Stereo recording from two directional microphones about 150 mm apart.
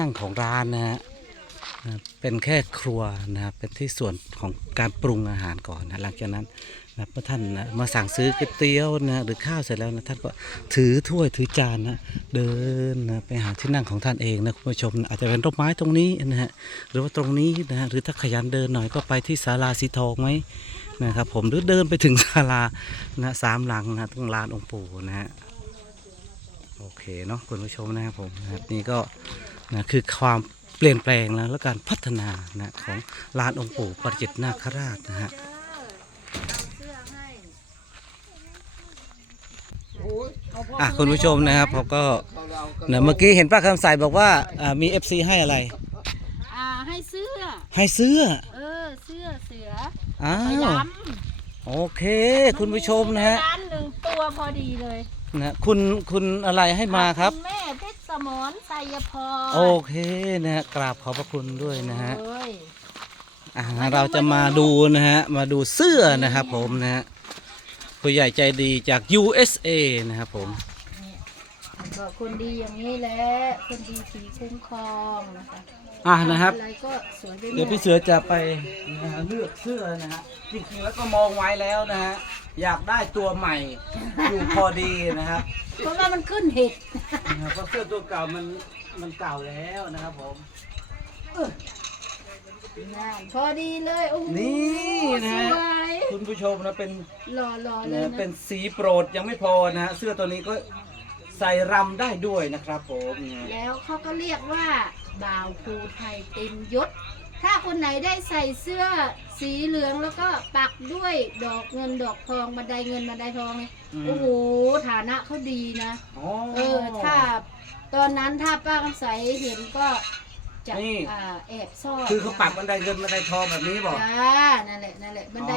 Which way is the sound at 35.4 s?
25° right (ahead or behind).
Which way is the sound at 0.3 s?
25° left (ahead or behind).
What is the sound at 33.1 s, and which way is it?
Speech, 25° left (ahead or behind).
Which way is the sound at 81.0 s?
10° left (ahead or behind).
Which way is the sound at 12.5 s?
20° left (ahead or behind).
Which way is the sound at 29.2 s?
10° right (ahead or behind).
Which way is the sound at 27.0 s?
10° left (ahead or behind).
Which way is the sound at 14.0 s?
35° left (ahead or behind).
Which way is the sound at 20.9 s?
35° left (ahead or behind).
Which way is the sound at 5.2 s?
30° left (ahead or behind).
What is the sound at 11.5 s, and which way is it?
Speech, 55° left (ahead or behind).